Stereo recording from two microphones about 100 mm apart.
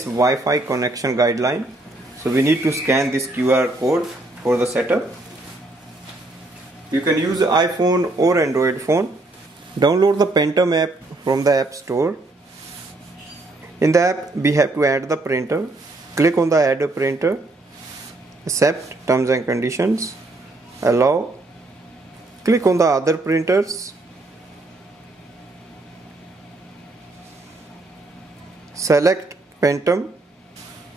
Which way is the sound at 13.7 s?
30° right (ahead or behind).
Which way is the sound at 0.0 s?
35° right (ahead or behind).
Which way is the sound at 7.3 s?
40° right (ahead or behind).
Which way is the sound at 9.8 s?
45° right (ahead or behind).